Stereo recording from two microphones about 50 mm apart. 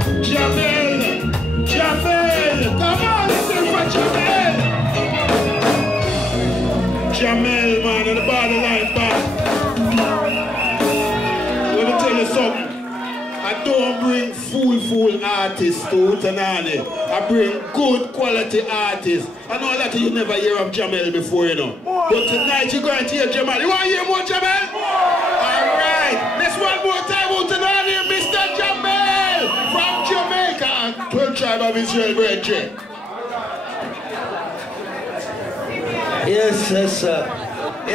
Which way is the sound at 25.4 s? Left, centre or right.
Centre.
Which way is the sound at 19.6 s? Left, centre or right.
Centre.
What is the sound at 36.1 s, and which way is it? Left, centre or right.
A man's voice, centre.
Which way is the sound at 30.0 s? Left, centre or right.
Left.